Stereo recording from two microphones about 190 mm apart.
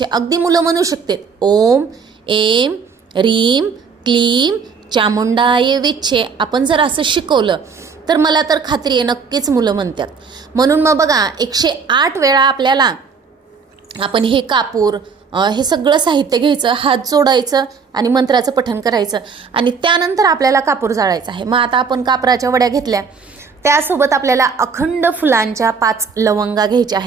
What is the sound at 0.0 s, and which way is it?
A woman's voice, 20° right (ahead or behind).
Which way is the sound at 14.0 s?
25° right (ahead or behind).